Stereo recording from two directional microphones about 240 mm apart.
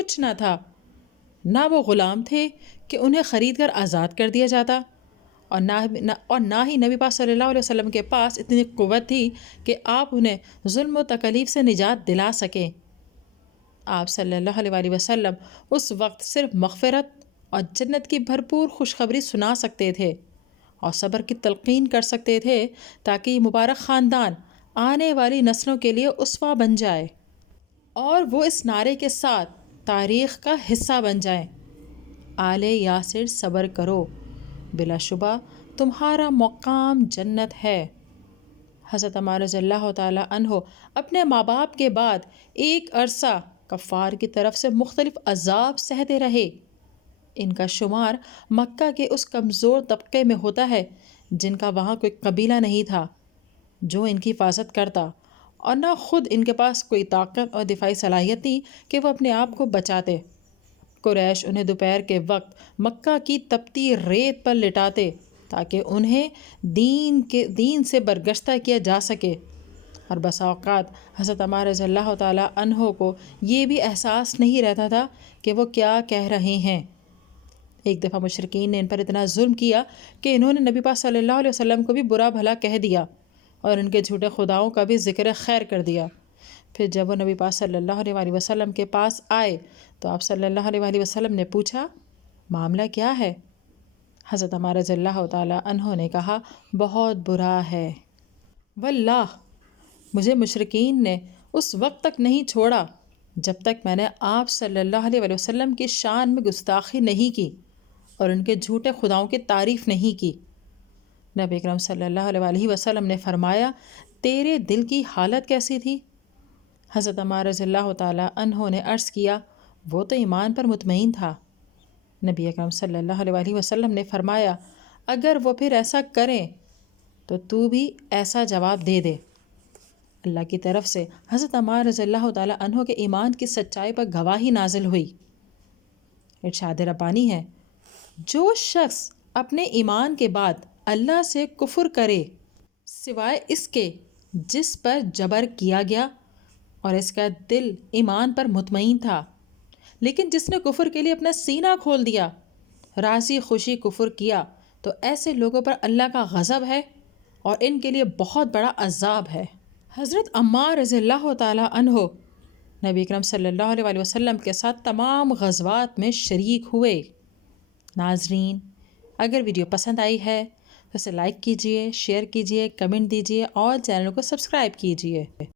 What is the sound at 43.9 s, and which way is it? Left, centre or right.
Speech, left.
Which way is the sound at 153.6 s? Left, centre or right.
Left.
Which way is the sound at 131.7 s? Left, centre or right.
Left.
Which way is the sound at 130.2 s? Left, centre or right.
Left.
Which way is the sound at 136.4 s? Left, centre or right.
Left.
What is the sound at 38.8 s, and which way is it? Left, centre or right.
A woman's voice, left.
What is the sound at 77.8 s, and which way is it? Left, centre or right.
Speech, left.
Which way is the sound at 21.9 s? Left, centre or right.
Left.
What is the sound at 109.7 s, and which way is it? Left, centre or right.
Speech, left.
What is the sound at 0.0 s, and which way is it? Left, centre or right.
Speech, left.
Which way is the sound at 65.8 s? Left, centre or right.
Left.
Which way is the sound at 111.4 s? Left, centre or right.
Left.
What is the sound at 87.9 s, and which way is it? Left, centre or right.
Speech, left.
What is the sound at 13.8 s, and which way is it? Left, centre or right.
Speech, left.